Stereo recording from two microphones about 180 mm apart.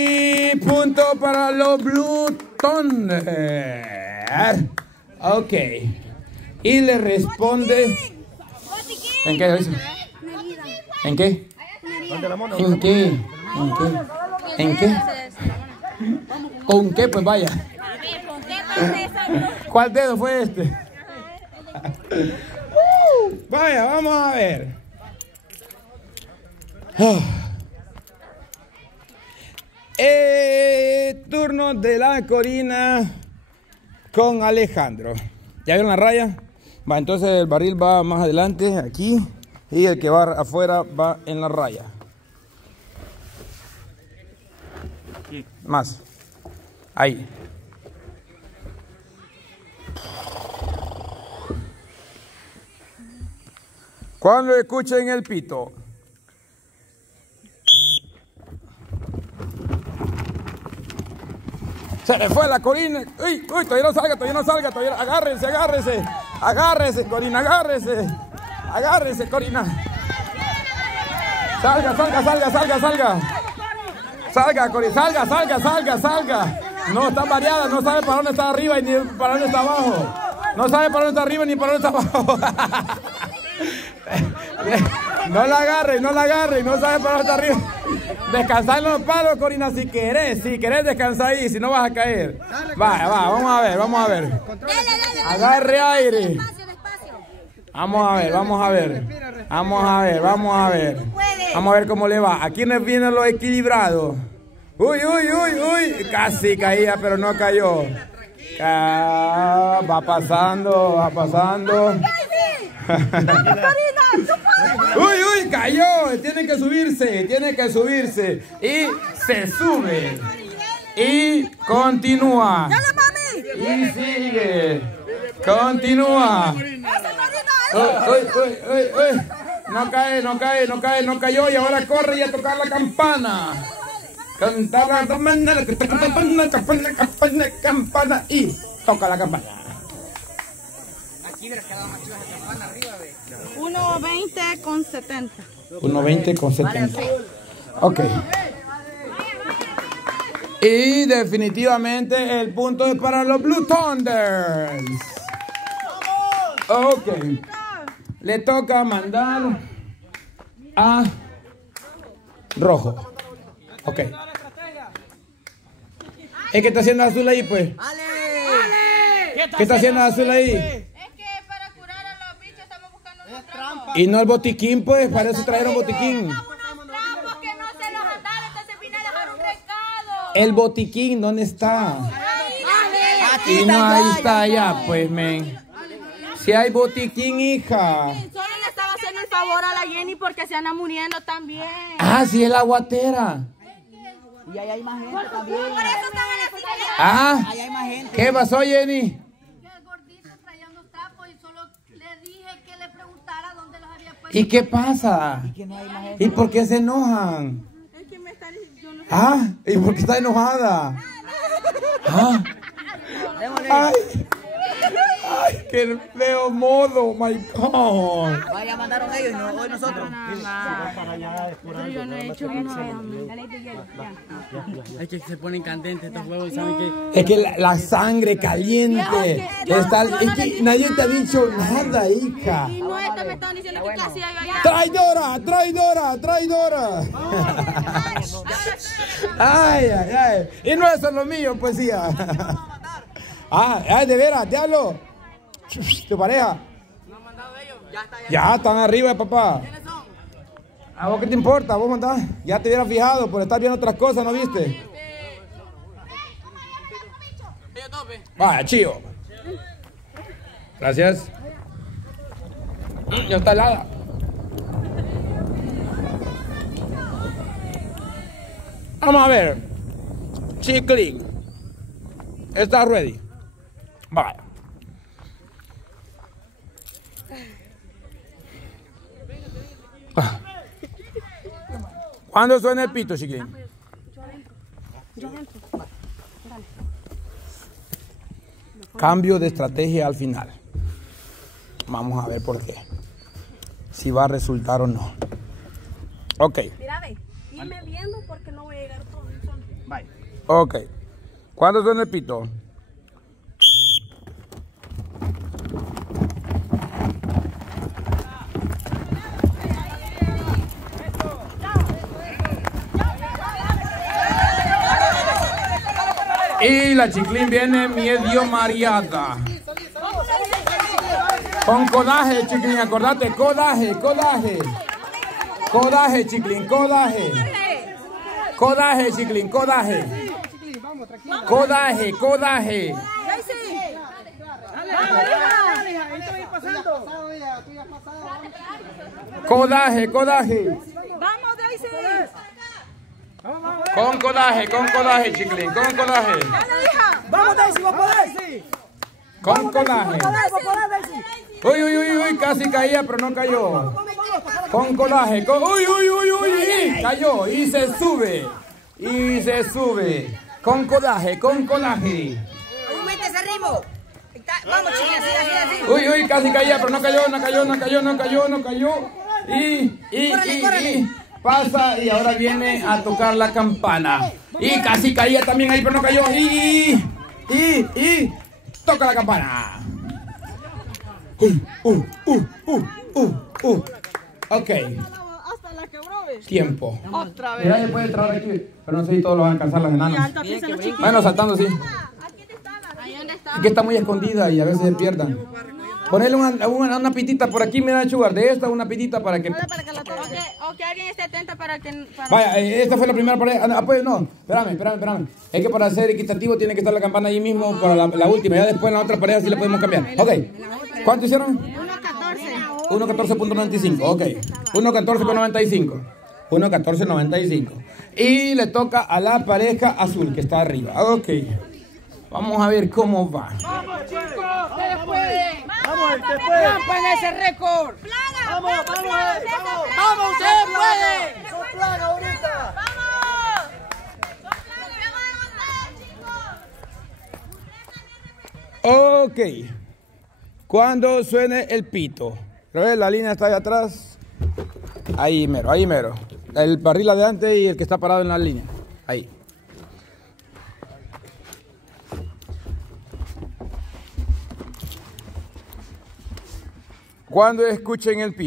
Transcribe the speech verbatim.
Y punto para los Blue Thunder. Ok. Y le responde. ¿En qué dice? ¿En qué? ¿En qué? ¿En qué? ¿En qué? ¿Con qué? Pues vaya. ¿Cuál dedo fue este? uh, vaya, vamos a ver. Oh. Eh, turno de la Corina con Alejandro. ¿Ya vieron la raya? Va, entonces el barril va más adelante, aquí. Y el que va afuera va en la raya. Aquí. Más. Ahí. Cuando escuchen el pito. Se le fue la Corina. Uy, uy, todavía no salga, todavía no salga. Todavía... Agárrense, agárrense. Agárrense, Corina, agárrense. Agárrense, Corina. Salga, salga, salga, salga, salga. Salga, Corina, salga, salga, salga, salga. No, está variada, no sabe para dónde está arriba y ni para dónde está abajo. No sabe para dónde está arriba ni para dónde está abajo. No la agarren, no la agarren, no sabe para dónde está arriba. Descansar en los palos, Corina, si querés, si querés descansar ahí, si no vas a caer. Va, va, vamos a ver, vamos a ver. Agarre aire. Vamos a ver, vamos a ver. Vamos a ver, vamos a ver. Vamos a ver cómo le va. Aquí nos viene lo equilibrado. Uy, uy, uy, uy. Casi caía, pero no cayó. Va pasando, va pasando. Uy, uy, cayó. Tiene que subirse, tiene que subirse. Y se sube. Y continúa. Y sigue. Continúa. Uy, uy, uy, uy, uy. No cae, no cae, no cae, no cayó. Y ahora corre y a tocar la campana. Cantar la campana, campana, campana, campana, campana. Y toca la campana. Aquí hubiera quedado más chiva esa campana arriba, ve. uno veinte con setenta. uno veinte con setenta. Ok. Y definitivamente el punto es para los Blue Thunders. Ok. Le toca mandar a rojo. Ok. ¿Es que está haciendo azul ahí, pues? ¿Qué está haciendo azul ahí? Es que para curar a los bichos estamos buscando una trampa. Y no el botiquín, pues, para eso trajeron botiquín. El botiquín, ¿dónde está? Y no, ahí está allá, pues, men. Si hay botiquín, hija. Solo le estaba haciendo el favor a la Jenny porque se anda muriendo también. Ah, sí, es la guatera. Y ahí hay más gente también. Por eso están en la silla. Ah, ahí hay más gente. ¿Qué pasó, Jenny? Que el gordito traía unos trapos y solo le dije que le preguntara dónde los había puesto. ¿Y qué pasa? ¿Y, que no hay más gente? ¿Y por qué se enojan? Es que me están diciendo, yo no sé. Ah, ¿y por qué está enojada? Ah. Ay. Ay, qué feo modo, my God. Vaya, mandaron ellos y no hoy nosotros. Pero yo no he hecho nada. Es que se ponen candentes estos huevos y saben que... Es que la, la sangre caliente. Está, es que nadie te ha dicho nada, hija. Y no, esta me estaban diciendo que casi hay allá. ¡Traidora! ¡Traidora! ¡Traidora! Ay, ay, ay. Y no eso es lo mío, pues sí. Ah, ay, de veras, diablo. Tu pareja. ¿No han mandado ellos? Ya, está, ya, ya están arriba, papá. ¿Quiénes son? ¿A vos qué te importa? Vos mandás. Ya te hubieras fijado por estar viendo otras cosas, ¿no viste? Vaya, chivo. Gracias. Ya está helada. Vamos a ver. Chiclín. ¿Estás ready? Vaya. ¿Cuándo suena el pito, Chiclín? Cambio de estrategia al final. Vamos a ver por qué. Si va a resultar o no. Ok. Mira, ve. Dime viendo porque no voy a llegar todo el sol. Bye. Ok. ¿Cuándo suena el pito? Y la Chiclín viene medio mareada. Con codaje, Chiclín, acordate, codaje, codaje. Codaje, Chiclín, codaje. Codaje, Chiclín, codaje. Codaje, codaje. Codaje, codaje. Vamos, Daisy. Con codaje, con codaje, Chiclín, con codaje. Vamos, Daisy, vos podés. Con codaje. Uy, uy, uy, uy, casi caía, pero no cayó. Con codaje, con... Uy, uy, uy, uy, uy, cayó y se sube. Y se sube. Con codaje, con codaje. Aumente ese ritmo. Vamos, Chiclín, así, así, así. Uy, uy, casi caía, pero no cayó, no cayó, no cayó, no cayó, no cayó. Y, y, y, y. Pasa y ahora viene a tocar la campana. Y casi caía también ahí, pero no cayó. Y, y, y, toca la campana. Uh, uh, uh, uh, uh, uh. Ok. Hasta la quebró. Tiempo. Otra vez. Mira, se puede traer aquí, pero no sé si todos lo van a alcanzar las enanas. Bueno, saltando, sí. Es que está muy escondida y a veces se pierdan. Ponerle una, una, una pitita por aquí, mira, Sugar, de esta, una pitita para que... Para que la toque. O que alguien esté atenta para que... Para... Vaya, esta fue la primera pared. Ah, pues no, espérame, espérame, espérame. Es que para ser equitativo tiene que estar la campana ahí mismo para la, la última. Ya después en la otra pared así la podemos cambiar. Ok. ¿Cuánto hicieron? uno catorce. uno catorce punto noventa y cinco, ok. uno catorce punto noventa y cinco. uno catorce punto noventa y cinco. Y le toca a la pareja azul que está arriba. Ok. Vamos a ver cómo va. ¡Vamos, chicos! ¡Ustedes pueden! ¡Vamos, usted puede! ¡Rompan ese récord! ¡Plaga! ¡Vamos, vamos, vamos! ¡Vamos, vamos usted puede! ¡Son plaga ahorita! ¡Vamos! ¡Son plaga, chicos! Ok. Cuando suene el pito. ¿Ves? La línea está allá atrás. Ahí mero, ahí mero. El barril adelante y el que está parado en la línea. Ahí. Cuando escuchen el pito.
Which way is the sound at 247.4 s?
5° left (ahead or behind).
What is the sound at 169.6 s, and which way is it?
Speech, 35° left (ahead or behind).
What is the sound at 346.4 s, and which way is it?
Speech, 70° right (ahead or behind).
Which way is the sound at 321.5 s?
5° left (ahead or behind).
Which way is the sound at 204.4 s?
5° left (ahead or behind).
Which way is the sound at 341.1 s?
55° right (ahead or behind).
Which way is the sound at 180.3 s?
25° left (ahead or behind).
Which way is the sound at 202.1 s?
5° right (ahead or behind).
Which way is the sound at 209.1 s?
20° left (ahead or behind).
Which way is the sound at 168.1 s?
60° right (ahead or behind).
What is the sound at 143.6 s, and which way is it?
Speech, 40° left (ahead or behind).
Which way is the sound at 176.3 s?
5° left (ahead or behind).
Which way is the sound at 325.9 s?
15° left (ahead or behind).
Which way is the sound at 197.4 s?
40° left (ahead or behind).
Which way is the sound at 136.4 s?
25° left (ahead or behind).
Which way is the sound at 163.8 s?
30° left (ahead or behind).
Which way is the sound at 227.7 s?
20° left (ahead or behind).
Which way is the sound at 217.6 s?
35° left (ahead or behind).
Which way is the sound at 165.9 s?
50° right (ahead or behind).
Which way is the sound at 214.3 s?
Centre (ahead or behind).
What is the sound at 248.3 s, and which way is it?
Speech, 20° left (ahead or behind).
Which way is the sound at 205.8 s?
35° left (ahead or behind).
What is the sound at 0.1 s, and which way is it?
Mantra, 35° left (ahead or behind).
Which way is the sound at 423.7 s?
5° right (ahead or behind).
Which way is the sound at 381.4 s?
30° left (ahead or behind).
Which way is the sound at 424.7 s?
25° right (ahead or behind).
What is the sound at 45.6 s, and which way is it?
Speech, 15° left (ahead or behind).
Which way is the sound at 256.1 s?
15° right (ahead or behind).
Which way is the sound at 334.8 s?
60° right (ahead or behind).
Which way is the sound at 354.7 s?
15° left (ahead or behind).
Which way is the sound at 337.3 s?
25° right (ahead or behind).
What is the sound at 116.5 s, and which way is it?
A man's voice, 40° left (ahead or behind).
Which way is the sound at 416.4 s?
50° left (ahead or behind).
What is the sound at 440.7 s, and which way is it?
A man's voice, 35° left (ahead or behind).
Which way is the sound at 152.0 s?
10° left (ahead or behind).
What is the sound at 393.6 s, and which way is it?
Speech, 10° left (ahead or behind).